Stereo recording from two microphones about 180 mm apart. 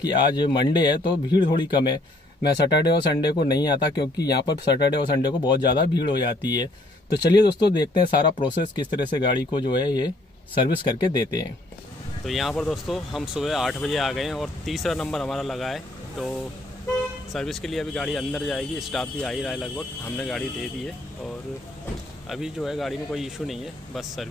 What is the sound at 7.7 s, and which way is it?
Speech, 25° left (ahead or behind).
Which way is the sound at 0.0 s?
25° left (ahead or behind).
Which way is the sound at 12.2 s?
Centre (ahead or behind).